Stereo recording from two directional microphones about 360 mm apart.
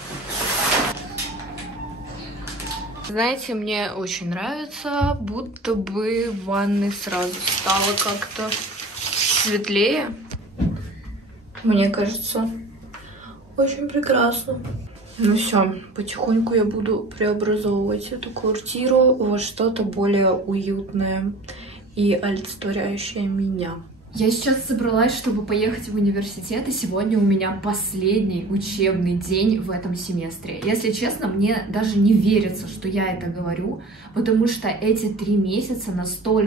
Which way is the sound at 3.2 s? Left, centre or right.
Centre.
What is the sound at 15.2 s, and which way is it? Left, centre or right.
Speech, centre.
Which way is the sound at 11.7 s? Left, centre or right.
Centre.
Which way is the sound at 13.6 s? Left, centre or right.
Centre.